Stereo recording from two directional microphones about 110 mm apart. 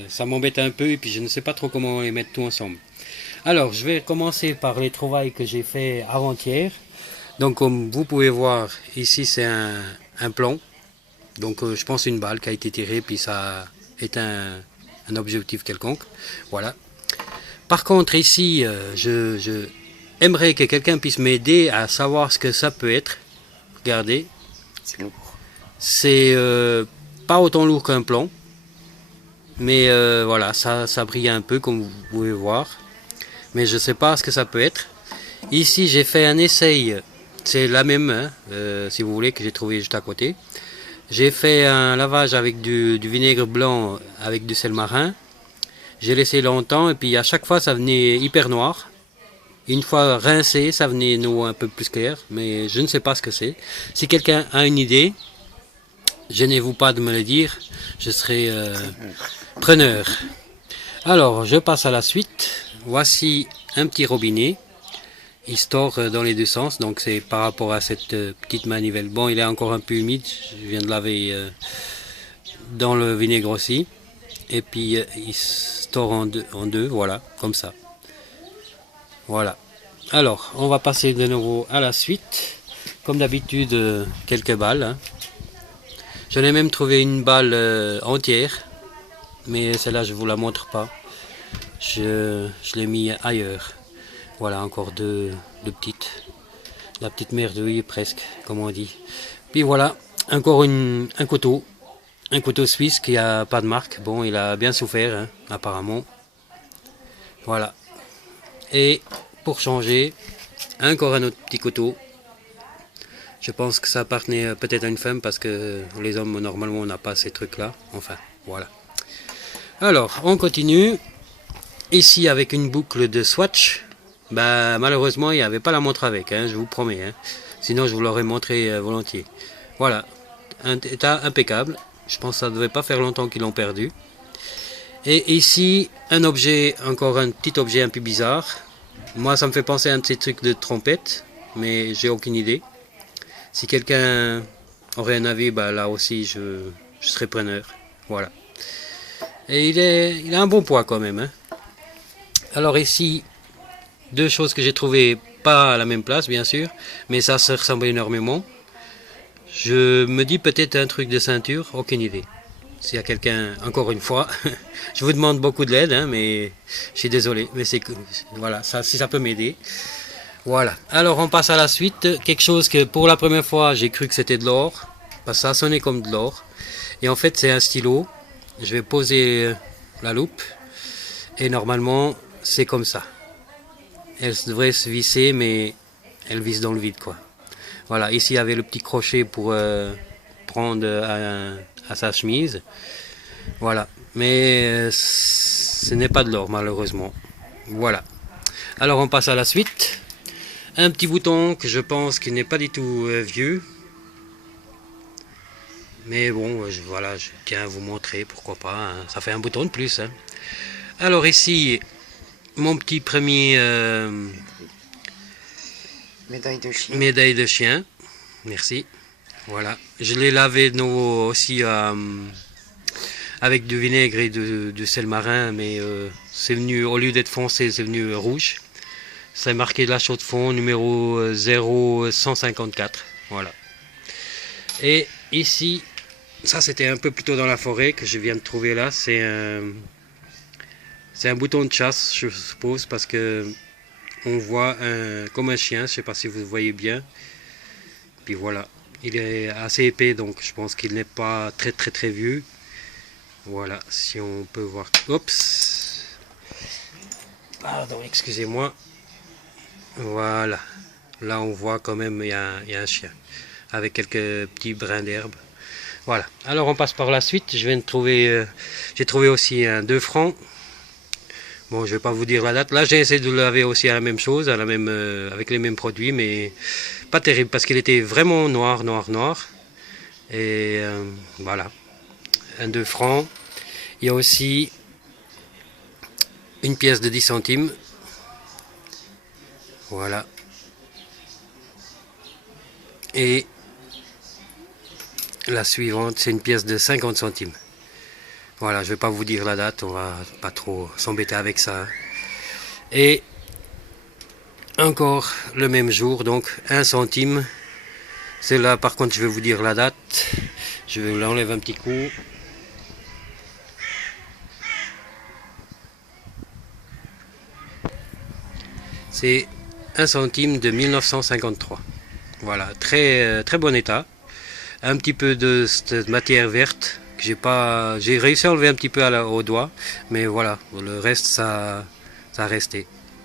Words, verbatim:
Ça m'embête un peu et puis je ne sais pas trop comment les mettre tout ensemble. Alors, je vais commencer par les trouvailles que j'ai fait avant-hier. Donc, comme vous pouvez voir, ici c'est un, un plomb. Donc, euh, je pense une balle qui a été tirée, puis ça est un, un objectif quelconque. Voilà. Par contre, ici, euh, je, je aimerais que quelqu'un puisse m'aider à savoir ce que ça peut être. Regardez. C'est lourd. C'est euh, pas autant lourd qu'un plomb. Mais euh, voilà, ça, ça brille un peu, comme vous pouvez voir. Mais je ne sais pas ce que ça peut être. Ici, j'ai fait un essai. C'est la même, hein, euh, si vous voulez, que j'ai trouvé juste à côté. J'ai fait un lavage avec du, du vinaigre blanc avec du sel marin. J'ai laissé longtemps et puis à chaque fois, ça venait hyper noir. Une fois rincé, ça venait nous un peu plus clair. Mais je ne sais pas ce que c'est. Si quelqu'un a une idée, gênez-vous pas de me le dire. Je serai euh, preneur. Alors, je passe à la suite. Voici un petit robinet. Il store dans les deux sens. Donc, c'est par rapport à cette euh, petite manivelle. Bon, il est encore un peu humide. Je viens de laver euh, dans le vinaigre aussi. Et puis, euh, il store en deux, en deux. Voilà, comme ça. Voilà. Alors, on va passer de nouveau à la suite. Comme d'habitude, euh, quelques balles. Hein. J'en ai même trouvé une balle euh, entière. Mais celle-là, je ne vous la montre pas. Je, je l'ai mis ailleurs. Voilà, encore deux, deux petites. La petite merdouille, presque, comme on dit. Puis voilà, encore une, un couteau. Un couteau suisse qui n'a pas de marque. Bon, il a bien souffert, hein, apparemment. Voilà. Et pour changer, encore un autre petit couteau. Je pense que ça appartenait peut-être à une femme parce que les hommes, normalement, on n'a pas ces trucs-là. Enfin, voilà. Alors, on continue. Ici, avec une boucle de Swatch. Bah, malheureusement, il n'y avait pas la montre avec, hein, je vous promets. Hein. Sinon, je vous l'aurais montré euh, volontiers. Voilà. Un état impeccable. Je pense que ça ne devait pas faire longtemps qu'ils l'ont perdu. Et ici, un objet, encore un petit objet un peu bizarre. Moi, ça me fait penser à un de ces trucs de trompette. Mais j'ai aucune idée. Si quelqu'un aurait un avis, bah, là aussi, je, je serais preneur. Voilà. Et il, est, il a un bon poids quand même. Hein. Alors ici, deux choses que j'ai trouvées pas à la même place, bien sûr. Mais ça se ressemble énormément. Je me dis peut-être un truc de ceinture, aucune idée. S'il y a quelqu'un, encore une fois, je vous demande beaucoup de l'aide, hein, mais je suis désolé. Mais c'est que, voilà, ça, si ça peut m'aider. Voilà. Alors on passe à la suite. Quelque chose que pour la première fois, j'ai cru que c'était de l'or. Parce que ça sonnait comme de l'or. Et en fait, c'est un stylo. Je vais poser la loupe. Et normalement, c'est comme ça. elle devrait se visser, mais elle visse dans le vide, quoi. Voilà, ici il y avait le petit crochet pour euh, prendre à, à sa chemise. Voilà, mais euh, ce n'est pas de l'or malheureusement. Voilà. Alors on passe à la suite. Un petit bouton que je pense qu'il n'est pas du tout euh, vieux. Mais bon, je, voilà, je tiens à vous montrer, pourquoi pas. Hein. Ça fait un bouton de plus. Hein. Alors ici, mon petit premier... Euh, médaille de chien. Médaille de chien. Merci. Voilà. Je l'ai lavé de nouveau aussi euh, avec du vinaigre et de, de sel marin, mais euh, c'est venu, au lieu d'être foncé, c'est venu rouge. C'est marqué la chaux de fond numéro zéro cent cinquante-quatre. Voilà. Et ici, ça c'était un peu plus tôt dans la forêt que je viens de trouver là. C'est un, c'est un bouton de chasse, je suppose, parce que on voit un, comme un chien. Je sais pas si vous voyez bien. Puis voilà, il est assez épais, donc je pense qu'il n'est pas très très très vieux. Voilà, si on peut voir. Oups. Pardon, excusez-moi. Voilà, là on voit quand même il y a, il y a un chien avec quelques petits brins d'herbe. Voilà, alors on passe par la suite. Je viens de trouver, euh, j'ai trouvé aussi un deux francs. Bon, je vais pas vous dire la date. Là j'ai essayé de le laver aussi à la même chose, à la même, euh, avec les mêmes produits, mais pas terrible parce qu'il était vraiment noir, noir, noir. Et euh, voilà, un deux francs. Il y a aussi une pièce de dix centimes. Voilà. Et la suivante, c'est une pièce de cinquante centimes. Voilà, je ne vais pas vous dire la date, on va pas trop s'embêter avec ça. Et encore le même jour, donc un centime. C'est là, par contre, je vais vous dire la date. Je vais l'enlever un petit coup. C'est un centime de mille neuf cent cinquante-trois. Voilà, très très bon état. Un petit peu de cette matière verte que j'ai pas, j'ai réussi à enlever un petit peu à la, au doigt, mais voilà, le reste ça ça a resté.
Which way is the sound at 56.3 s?
55° left (ahead or behind).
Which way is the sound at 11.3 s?
35° left (ahead or behind).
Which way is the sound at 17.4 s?
40° left (ahead or behind).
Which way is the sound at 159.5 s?
20° left (ahead or behind).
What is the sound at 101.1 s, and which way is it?
Speech, 50° left (ahead or behind).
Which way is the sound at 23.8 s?
30° left (ahead or behind).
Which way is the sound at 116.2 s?
30° left (ahead or behind).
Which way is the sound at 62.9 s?
45° left (ahead or behind).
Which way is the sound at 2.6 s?
90° left.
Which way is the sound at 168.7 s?
55° left (ahead or behind).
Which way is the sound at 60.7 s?
70° left (ahead or behind).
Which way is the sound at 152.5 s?
50° left (ahead or behind).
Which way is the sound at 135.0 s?
50° left (ahead or behind).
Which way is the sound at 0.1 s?
90° left.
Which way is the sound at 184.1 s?
40° left (ahead or behind).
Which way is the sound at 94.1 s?
45° left (ahead or behind).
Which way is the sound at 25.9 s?
35° left (ahead or behind).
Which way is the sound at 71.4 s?
60° left (ahead or behind).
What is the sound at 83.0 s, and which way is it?
Speech, 90° left.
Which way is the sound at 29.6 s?
35° left (ahead or behind).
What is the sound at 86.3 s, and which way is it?
Speech, 45° left (ahead or behind).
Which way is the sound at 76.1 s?
45° left (ahead or behind).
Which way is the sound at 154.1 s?
15° left (ahead or behind).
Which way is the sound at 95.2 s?
45° left (ahead or behind).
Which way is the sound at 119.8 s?
50° left (ahead or behind).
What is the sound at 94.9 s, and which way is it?
Speech, 50° left (ahead or behind).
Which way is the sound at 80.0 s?
60° left (ahead or behind).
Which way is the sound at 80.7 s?
90° left.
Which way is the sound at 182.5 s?
40° left (ahead or behind).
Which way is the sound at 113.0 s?
40° left (ahead or behind).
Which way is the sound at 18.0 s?
50° left (ahead or behind).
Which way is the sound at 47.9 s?
40° left (ahead or behind).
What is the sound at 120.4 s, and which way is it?
Speech, 65° left (ahead or behind).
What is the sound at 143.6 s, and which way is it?
Speech, 35° left (ahead or behind).